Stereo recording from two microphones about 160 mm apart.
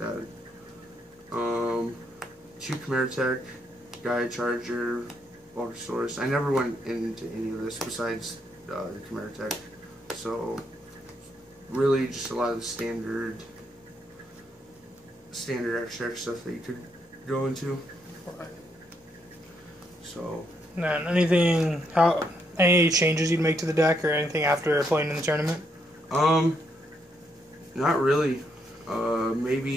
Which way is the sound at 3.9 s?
Centre (ahead or behind).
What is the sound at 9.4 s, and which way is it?
Speech, centre (ahead or behind).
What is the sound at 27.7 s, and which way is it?
Mantra, centre (ahead or behind).